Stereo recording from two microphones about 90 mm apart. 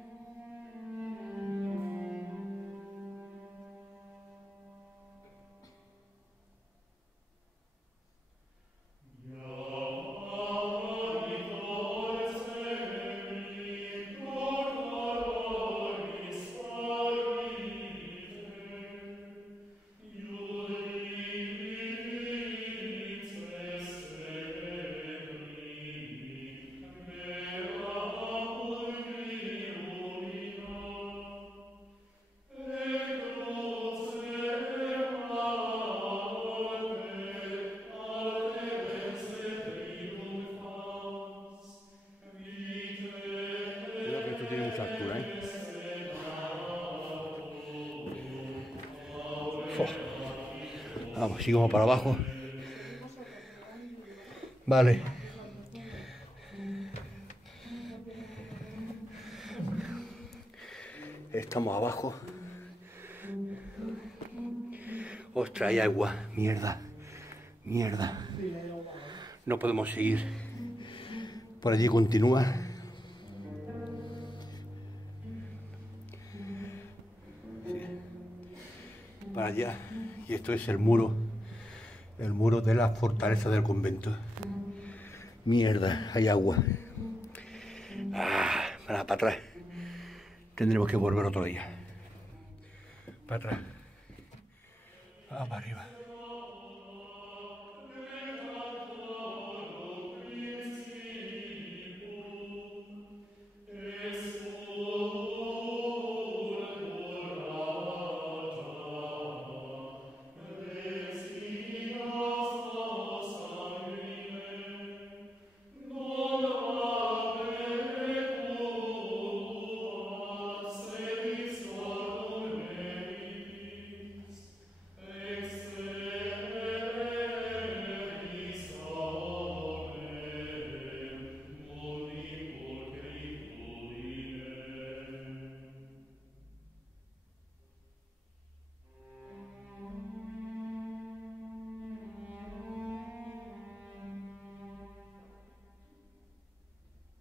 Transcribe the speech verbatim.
Vamos, sigamos para abajo. Vale. Estamos abajo. Ostras, hay agua. Mierda. Mierda. No podemos seguir. Por allí continúa. Para allá. Y esto es el muro, el muro de la fortaleza del convento. Mierda, hay agua. Ah, para, para atrás. Tendremos que volver otro día. Para atrás. Ah, para arriba.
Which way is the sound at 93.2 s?
15° left (ahead or behind).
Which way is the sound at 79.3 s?
25° left (ahead or behind).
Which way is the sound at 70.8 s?
70° left (ahead or behind).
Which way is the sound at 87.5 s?
5° left (ahead or behind).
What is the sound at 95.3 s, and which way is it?
A man's voice, 5° left (ahead or behind).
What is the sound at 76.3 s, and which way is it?
Music, 35° left (ahead or behind).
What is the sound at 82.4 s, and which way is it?
A man's voice, 5° left (ahead or behind).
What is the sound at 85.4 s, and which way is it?
Speech, 60° left (ahead or behind).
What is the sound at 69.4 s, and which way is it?
Speech, 20° right (ahead or behind).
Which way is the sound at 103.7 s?
10° right (ahead or behind).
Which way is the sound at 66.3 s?
35° right (ahead or behind).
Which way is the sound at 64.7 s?
15° right (ahead or behind).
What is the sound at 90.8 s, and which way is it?
Speech, 15° right (ahead or behind).